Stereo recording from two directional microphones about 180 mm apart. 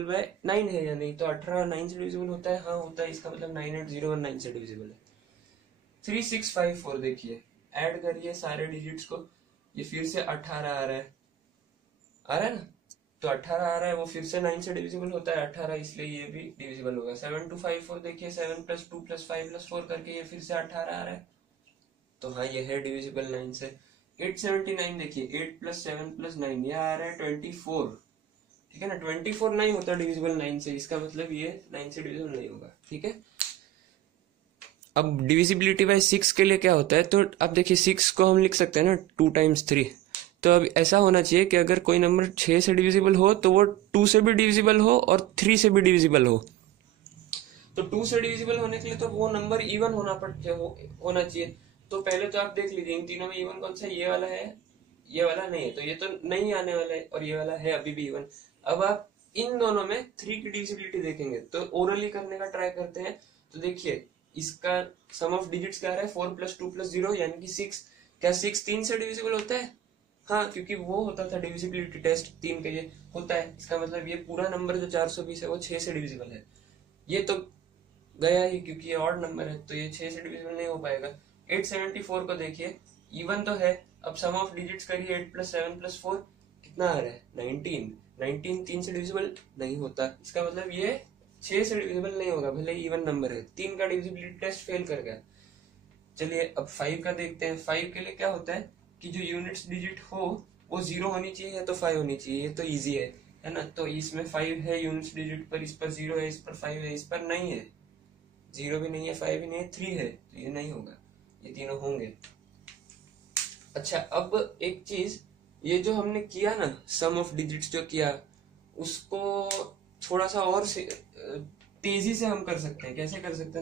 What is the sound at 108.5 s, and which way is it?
Speech, 25° right (ahead or behind).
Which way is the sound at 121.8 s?
5° right (ahead or behind).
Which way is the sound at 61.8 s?
25° right (ahead or behind).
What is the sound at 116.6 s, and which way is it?
Speech, 25° right (ahead or behind).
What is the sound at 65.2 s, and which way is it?
Speech, 25° right (ahead or behind).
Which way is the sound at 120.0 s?
25° right (ahead or behind).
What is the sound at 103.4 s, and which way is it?
Speech, 10° right (ahead or behind).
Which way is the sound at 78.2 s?
25° right (ahead or behind).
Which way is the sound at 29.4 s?
30° right (ahead or behind).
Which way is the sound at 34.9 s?
65° right (ahead or behind).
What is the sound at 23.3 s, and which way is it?
Speech, 10° right (ahead or behind).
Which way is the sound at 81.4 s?
10° right (ahead or behind).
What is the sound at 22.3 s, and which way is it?
Mantra, 25° right (ahead or behind).